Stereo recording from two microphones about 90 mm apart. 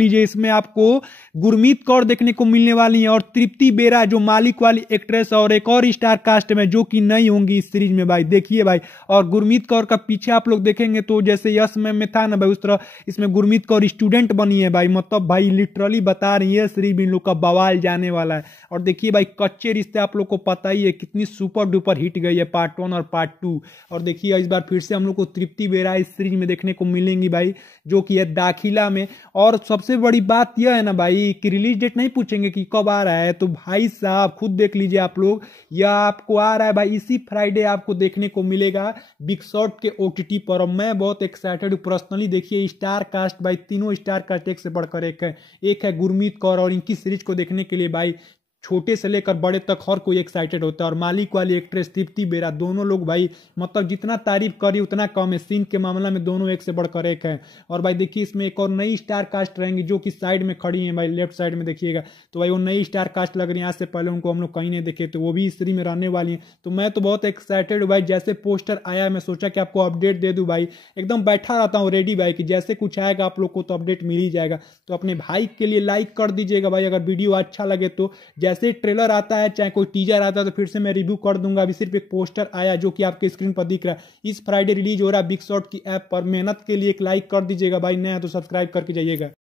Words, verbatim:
इसमें आपको गुरमीत कौर देखने को मिलने वाली है और तृप्ति बेरा जो मालिक वाली एक्ट्रेस और एक और स्टार कास्ट में जो कि नहीं होंगी इस सीरीज में भाई। देखिए भाई, और गुरमीत कौर का पीछे आप लोग देखेंगे तो जैसे यस मैम में था ना भाई, उस तरह इसमें गुरमीत कौर स्टूडेंट बनी है भाई। मतलब भाई लिटरली बता रही है सीरीज इन लोग का बवाल जाने वाला है। और देखिए भाई कच्चे रिश्ते आप लोग को पता ही है कितनी सुपर डुपर हिट गई है पार्ट वन और पार्ट टू। और देखिए इस बार फिर से हम लोग को तृप्ति बेरा इस सीरीज में देखने को मिलेंगी भाई, जो कि है दाखिला में। और सबसे बड़ी बात यह है ना भाई कि रिलीज डेट नहीं पूछेंगे कि कब आ रहा है, तो भाई साहब खुद देख लीजिए आप लोग, यह आपको आ रहा है भाई इसी फ्राइडे आपको देखने को मिलेगा बिग शॉट के ओटीटी पर। और मैं बहुत एक्साइटेड हूँ पर्सनली। देखिए स्टार कास्ट भाई, तीनों स्टार कास्ट एक से बढ़कर एक है। एक है गुरमीत कौर और इनकी सीरीज को देखने के लिए भाई छोटे से लेकर बड़े तक हर कोई एक्साइटेड होता है। और मालिक वाली एक्ट्रेस तृप्ति बेरा, दोनों लोग भाई मतलब जितना तारीफ करी उतना कम है। सीन के मामला में दोनों एक से बढ़कर एक है। और भाई देखिए इसमें एक और नई स्टार कास्ट रहेंगी जो कि साइड में खड़ी है भाई, लेफ्ट साइड में देखिएगा तो भाई वो नई स्टार कास्ट लग रही है। आज से पहले उनको हम लोग कहीं नहीं देखे, तो वो भी इस सीरीज में रहने वाली है। तो मैं तो बहुत एक्साइटेड हूँ भाई। जैसे पोस्टर आया मैं सोचा कि आपको अपडेट दे दूँ भाई, एकदम बैठा रहता हूँ रेडी भाई कि जैसे कुछ आएगा आप लोग को तो अपडेट मिल ही जाएगा। तो अपने भाई के लिए लाइक कर दीजिएगा भाई अगर वीडियो अच्छा लगे तो। जैसे ट्रेलर आता है चाहे कोई टीजर आता है तो फिर से मैं रिव्यू कर दूंगा। अभी सिर्फ एक पोस्टर आया जो कि आपके स्क्रीन पर दिख रहा है, इस फ्राइडे रिलीज हो रहा है बिग शॉट की ऐप पर। मेहनत के लिए एक लाइक कर दीजिएगा भाई, नया तो सब्सक्राइब करके जाइएगा।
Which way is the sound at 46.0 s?
40° left (ahead or behind).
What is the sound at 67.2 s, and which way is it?
Speech, 50° left (ahead or behind).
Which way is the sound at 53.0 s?
55° left (ahead or behind).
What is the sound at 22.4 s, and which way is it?
A man's voice, 25° left (ahead or behind).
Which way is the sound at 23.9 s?
45° left (ahead or behind).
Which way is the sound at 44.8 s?
50° left (ahead or behind).